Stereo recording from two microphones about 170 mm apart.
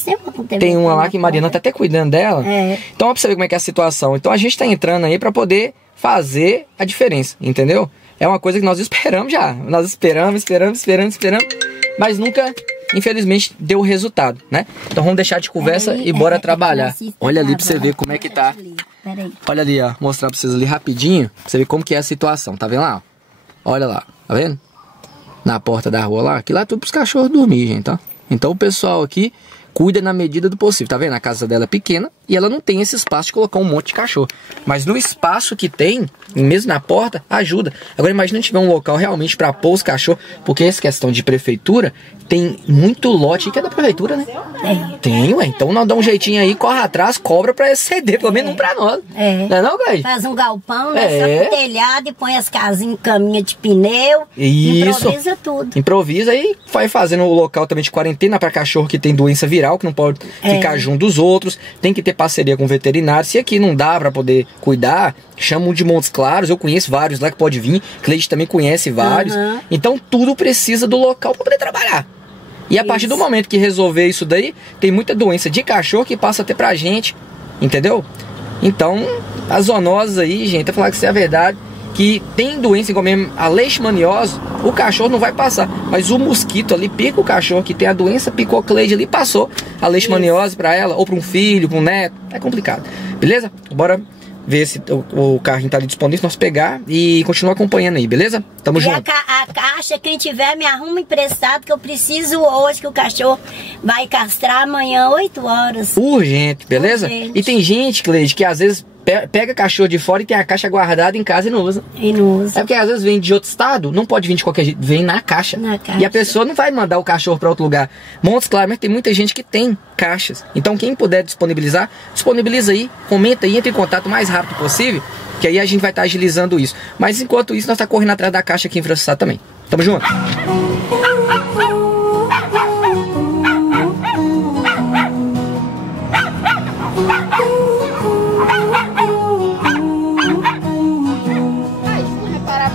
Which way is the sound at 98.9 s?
10° right (ahead or behind).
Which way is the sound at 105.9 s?
Centre (ahead or behind).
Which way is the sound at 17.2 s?
15° right (ahead or behind).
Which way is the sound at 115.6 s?
15° right (ahead or behind).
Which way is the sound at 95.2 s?
Centre (ahead or behind).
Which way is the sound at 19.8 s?
30° right (ahead or behind).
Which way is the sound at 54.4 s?
5° left (ahead or behind).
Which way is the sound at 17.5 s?
30° right (ahead or behind).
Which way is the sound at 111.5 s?
5° right (ahead or behind).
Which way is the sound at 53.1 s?
10° right (ahead or behind).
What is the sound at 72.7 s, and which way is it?
Speech, centre (ahead or behind).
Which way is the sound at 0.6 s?
Centre (ahead or behind).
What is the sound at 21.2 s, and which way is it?
Speech, 15° right (ahead or behind).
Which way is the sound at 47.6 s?
Centre (ahead or behind).